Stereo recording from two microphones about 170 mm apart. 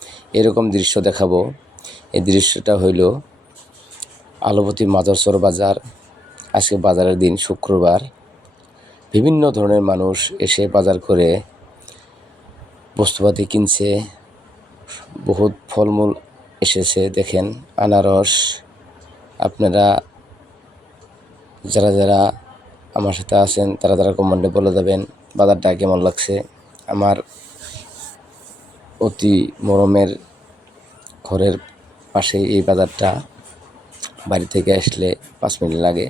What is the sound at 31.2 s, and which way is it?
A man's voice, 25° right (ahead or behind).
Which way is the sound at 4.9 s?
25° right (ahead or behind).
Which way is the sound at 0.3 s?
25° right (ahead or behind).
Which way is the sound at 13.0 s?
25° right (ahead or behind).